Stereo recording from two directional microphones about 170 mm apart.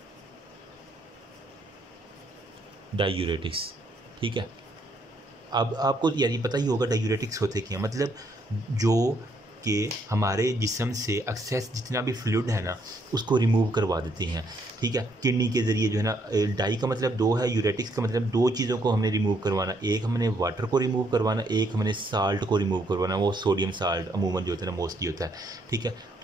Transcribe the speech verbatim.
Diuretics, ठीक है। अब आपको यानी पता ही होगा डायूरेटिक्स होते क्या, मतलब जो कि हमारे जिस्म से एक्सेस जितना भी फ्लूइड है ना उसको रिमूव करवा देते हैं, ठीक है, किडनी के ज़रिए जो है ना। डाई का मतलब दो है, यूरेटिक्स का मतलब दो चीज़ों को हमने रिमूव करवाना, एक हमने वाटर को रिमूव करवाना, एक हमने साल्ट को रिमूव करवाना, वो सोडियम साल्ट अमूमन जो होता है ना मोस्टली होता है, ठीक है।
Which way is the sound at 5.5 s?
25° right (ahead or behind).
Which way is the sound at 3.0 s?
30° right (ahead or behind).